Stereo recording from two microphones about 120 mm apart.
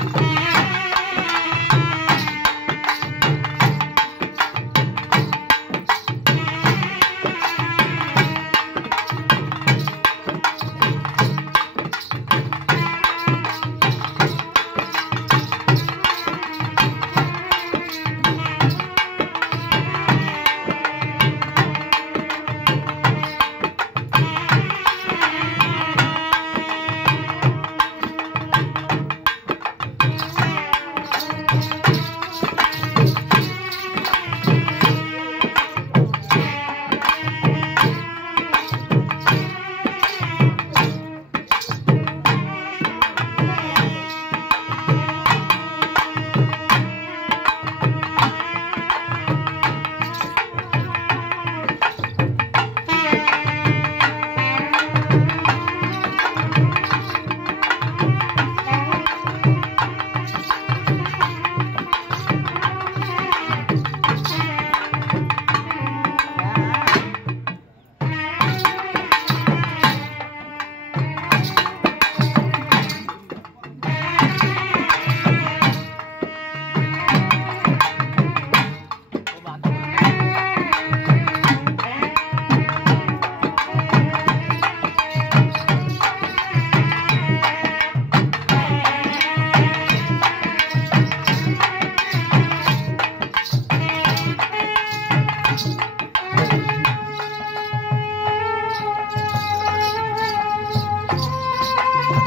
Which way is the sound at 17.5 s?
60° right (ahead or behind).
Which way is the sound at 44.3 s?
50° right (ahead or behind).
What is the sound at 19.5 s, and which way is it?
Music, 65° right (ahead or behind).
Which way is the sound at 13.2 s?
60° right (ahead or behind).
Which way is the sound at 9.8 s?
45° right (ahead or behind).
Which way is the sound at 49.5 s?
60° right (ahead or behind).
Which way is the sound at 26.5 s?
40° right (ahead or behind).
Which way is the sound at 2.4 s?
45° right (ahead or behind).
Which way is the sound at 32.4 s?
55° right (ahead or behind).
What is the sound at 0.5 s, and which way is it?
Music, 30° right (ahead or behind).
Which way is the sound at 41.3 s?
55° right (ahead or behind).